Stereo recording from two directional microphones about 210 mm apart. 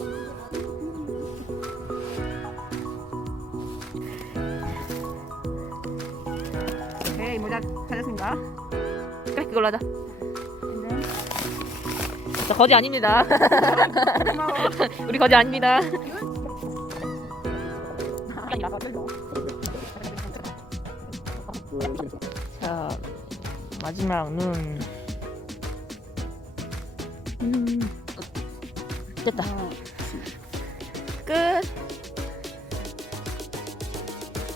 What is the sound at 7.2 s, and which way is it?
Speech, 5° right (ahead or behind).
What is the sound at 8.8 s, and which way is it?
Music, centre (ahead or behind).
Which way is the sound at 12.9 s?
15° left (ahead or behind).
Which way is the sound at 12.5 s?
30° left (ahead or behind).